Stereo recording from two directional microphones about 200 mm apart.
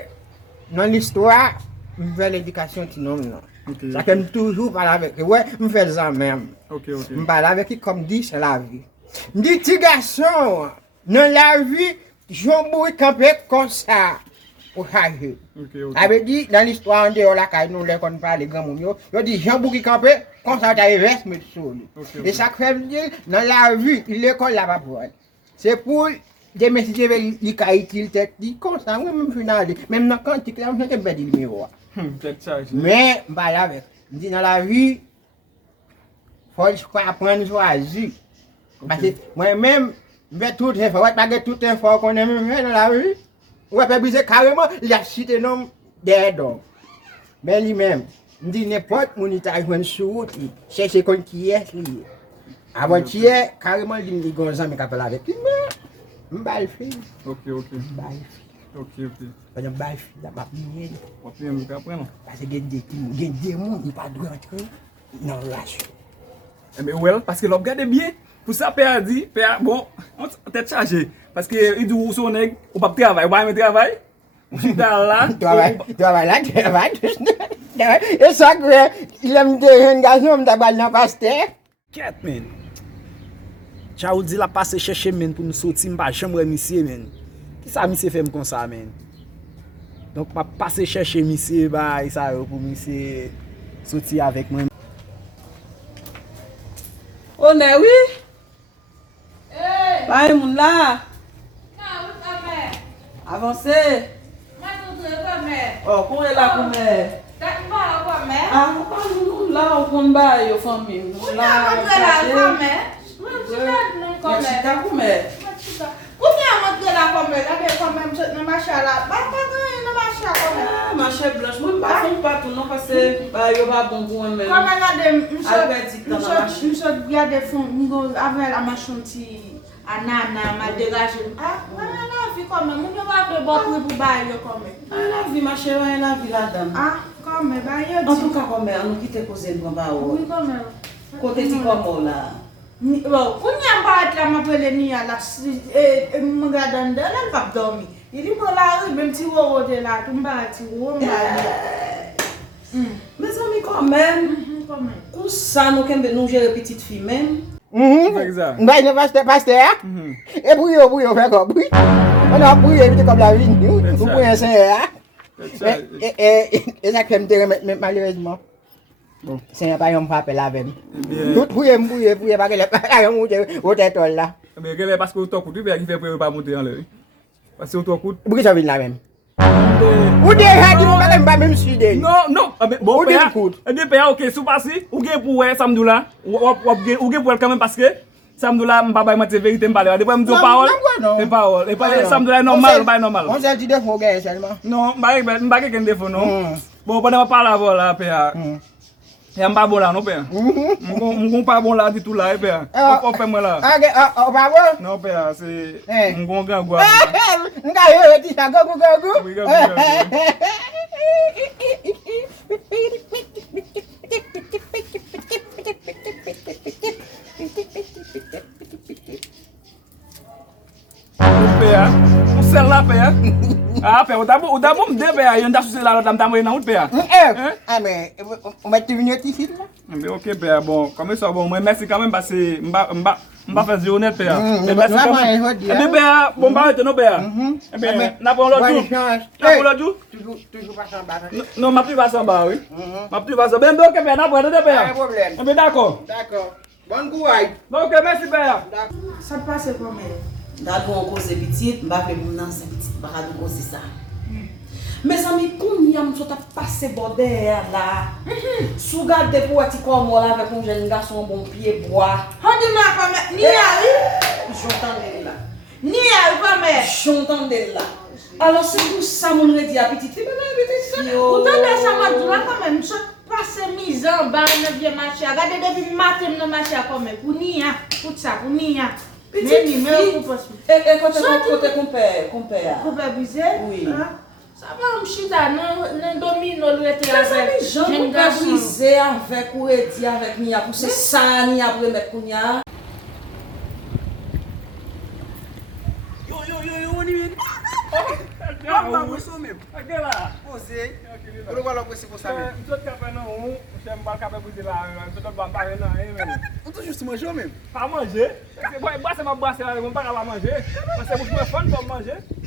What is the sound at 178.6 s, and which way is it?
Speech, 10° left (ahead or behind).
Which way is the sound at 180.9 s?
10° left (ahead or behind).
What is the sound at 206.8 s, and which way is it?
A woman's voice, 20° left (ahead or behind).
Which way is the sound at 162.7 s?
10° left (ahead or behind).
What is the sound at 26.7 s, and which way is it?
Speech, 20° left (ahead or behind).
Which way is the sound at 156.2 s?
15° left (ahead or behind).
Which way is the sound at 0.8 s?
15° left (ahead or behind).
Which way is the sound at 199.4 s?
5° right (ahead or behind).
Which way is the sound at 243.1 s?
5° left (ahead or behind).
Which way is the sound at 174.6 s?
15° right (ahead or behind).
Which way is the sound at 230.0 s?
5° right (ahead or behind).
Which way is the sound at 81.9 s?
5° right (ahead or behind).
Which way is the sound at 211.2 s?
20° left (ahead or behind).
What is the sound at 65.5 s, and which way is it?
Speech, 15° left (ahead or behind).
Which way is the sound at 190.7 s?
20° left (ahead or behind).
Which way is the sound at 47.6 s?
15° left (ahead or behind).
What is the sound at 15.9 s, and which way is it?
A man's voice, 20° left (ahead or behind).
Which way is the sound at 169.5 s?
10° left (ahead or behind).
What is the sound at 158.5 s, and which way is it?
Speech, 10° left (ahead or behind).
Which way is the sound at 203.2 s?
5° right (ahead or behind).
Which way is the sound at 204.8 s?
15° right (ahead or behind).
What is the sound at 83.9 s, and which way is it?
Speech, centre (ahead or behind).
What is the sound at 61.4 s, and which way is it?
Speech, 10° right (ahead or behind).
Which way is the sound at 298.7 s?
10° left (ahead or behind).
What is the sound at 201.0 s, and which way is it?
A man's voice, 5° right (ahead or behind).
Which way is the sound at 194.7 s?
15° right (ahead or behind).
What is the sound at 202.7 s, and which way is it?
Speech, 20° left (ahead or behind).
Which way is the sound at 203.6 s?
20° left (ahead or behind).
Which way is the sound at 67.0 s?
15° right (ahead or behind).